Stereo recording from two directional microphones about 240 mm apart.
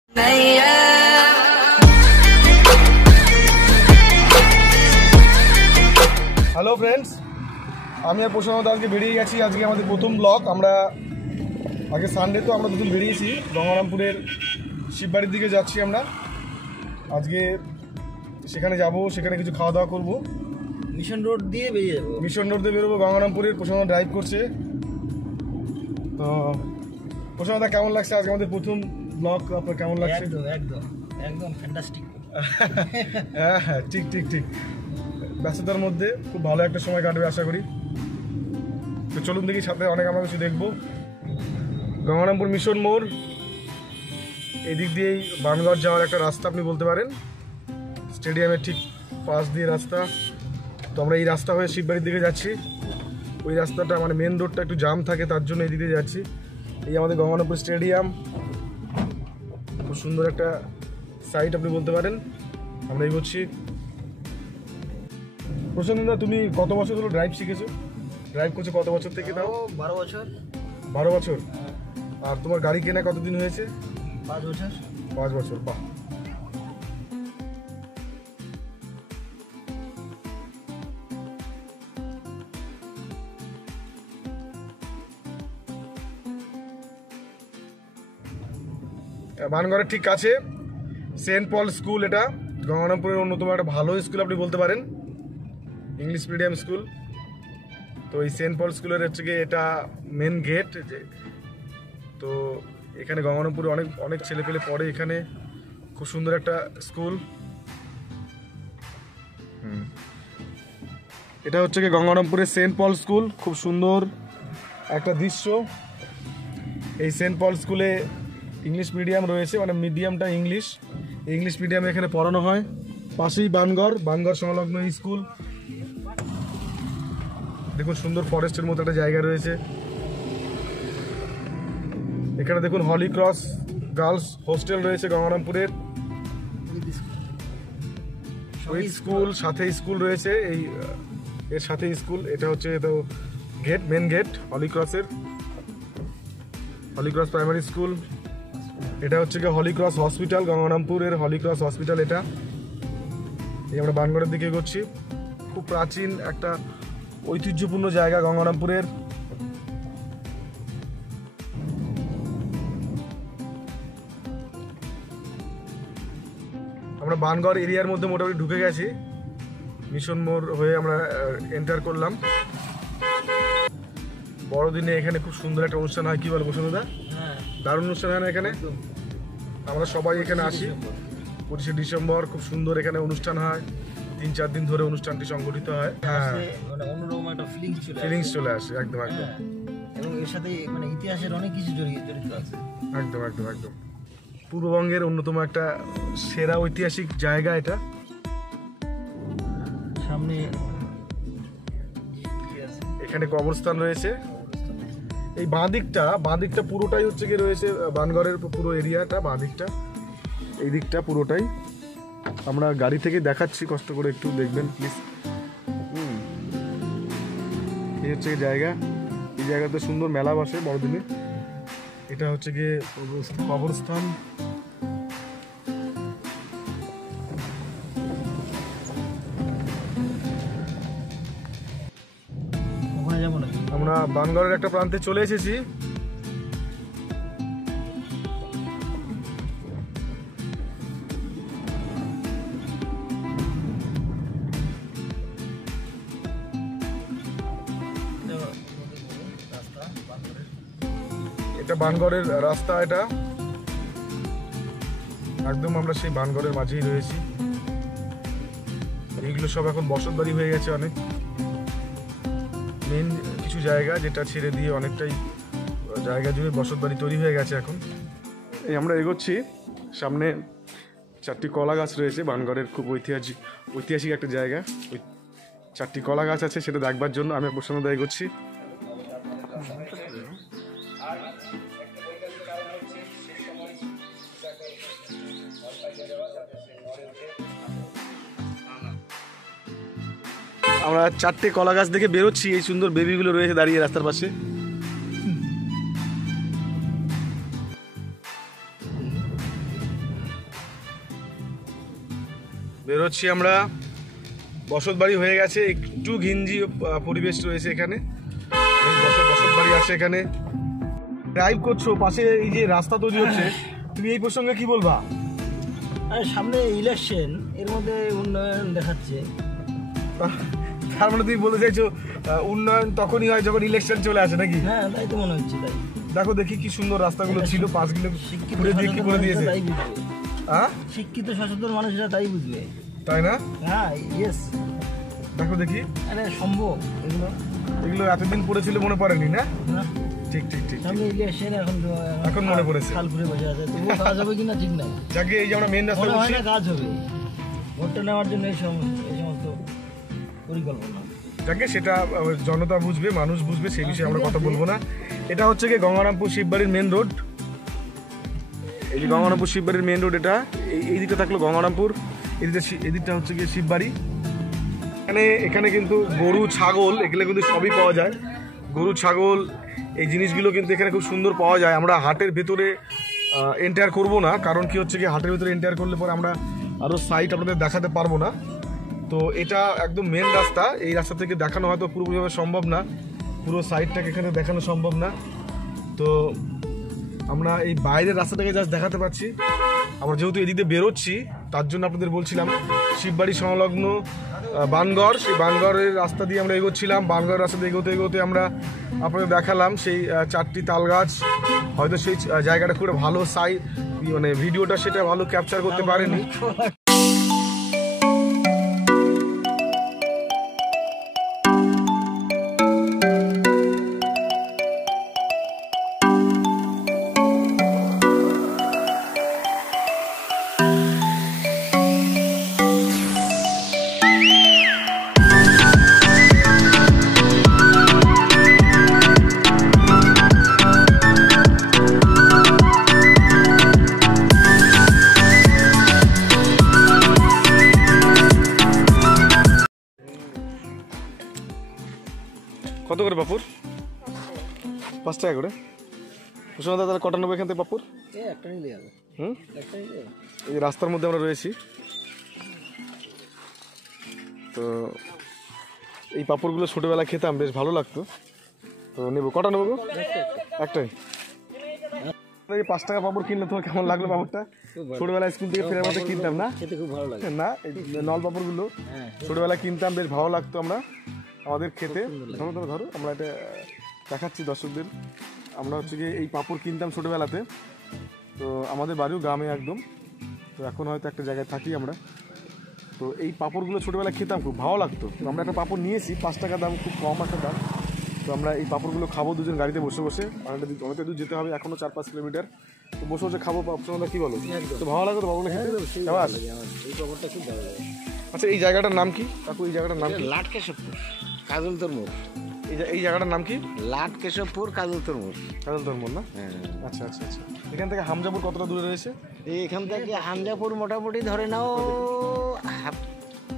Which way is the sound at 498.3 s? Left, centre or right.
Centre.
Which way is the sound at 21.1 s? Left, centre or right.
Centre.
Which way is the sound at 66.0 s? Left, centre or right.
Centre.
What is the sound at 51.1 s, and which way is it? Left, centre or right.
Speech, centre.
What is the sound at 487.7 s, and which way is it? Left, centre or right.
Vehicle, right.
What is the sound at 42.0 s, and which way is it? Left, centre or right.
Speech, centre.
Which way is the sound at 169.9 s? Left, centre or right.
Centre.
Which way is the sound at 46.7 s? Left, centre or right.
Centre.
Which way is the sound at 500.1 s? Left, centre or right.
Left.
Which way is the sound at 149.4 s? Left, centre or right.
Centre.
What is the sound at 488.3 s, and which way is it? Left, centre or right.
Speech, centre.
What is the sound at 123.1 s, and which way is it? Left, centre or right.
Speech, centre.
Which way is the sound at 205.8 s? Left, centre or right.
Centre.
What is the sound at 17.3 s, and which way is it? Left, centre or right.
Speech, centre.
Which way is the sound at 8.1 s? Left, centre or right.
Centre.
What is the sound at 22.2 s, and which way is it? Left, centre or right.
Speech, centre.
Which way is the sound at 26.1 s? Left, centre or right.
Centre.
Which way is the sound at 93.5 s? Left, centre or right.
Centre.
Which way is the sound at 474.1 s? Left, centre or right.
Centre.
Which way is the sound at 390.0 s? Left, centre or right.
Centre.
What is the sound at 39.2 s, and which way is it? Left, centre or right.
Speech, centre.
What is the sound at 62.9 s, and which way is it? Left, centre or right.
Speech, centre.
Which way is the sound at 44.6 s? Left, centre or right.
Centre.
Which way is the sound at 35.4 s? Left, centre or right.
Centre.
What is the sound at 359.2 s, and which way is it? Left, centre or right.
Speech, centre.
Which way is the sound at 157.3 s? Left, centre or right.
Centre.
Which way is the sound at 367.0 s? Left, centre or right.
Centre.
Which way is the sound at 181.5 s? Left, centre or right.
Centre.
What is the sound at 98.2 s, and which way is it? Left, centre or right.
Speech, centre.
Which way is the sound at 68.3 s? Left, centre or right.
Centre.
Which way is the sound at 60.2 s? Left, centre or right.
Centre.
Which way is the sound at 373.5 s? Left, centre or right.
Centre.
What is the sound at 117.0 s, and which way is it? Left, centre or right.
Speech, centre.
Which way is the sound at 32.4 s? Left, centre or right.
Centre.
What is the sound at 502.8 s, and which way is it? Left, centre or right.
Speech, centre.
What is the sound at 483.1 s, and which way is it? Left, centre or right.
Speech, centre.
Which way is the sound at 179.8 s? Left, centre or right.
Centre.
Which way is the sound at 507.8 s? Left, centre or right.
Centre.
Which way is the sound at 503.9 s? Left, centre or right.
Centre.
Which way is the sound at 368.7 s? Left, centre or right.
Centre.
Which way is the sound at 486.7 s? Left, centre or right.
Left.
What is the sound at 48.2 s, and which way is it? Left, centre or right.
Speech, centre.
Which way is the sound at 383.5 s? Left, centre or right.
Centre.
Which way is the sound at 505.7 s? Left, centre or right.
Centre.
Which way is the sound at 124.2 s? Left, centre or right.
Centre.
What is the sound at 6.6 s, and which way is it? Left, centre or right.
Speech, centre.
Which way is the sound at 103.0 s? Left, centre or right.
Centre.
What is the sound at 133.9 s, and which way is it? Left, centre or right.
Speech, centre.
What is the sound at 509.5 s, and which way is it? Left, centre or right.
Speech, centre.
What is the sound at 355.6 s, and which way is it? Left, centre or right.
Speech, centre.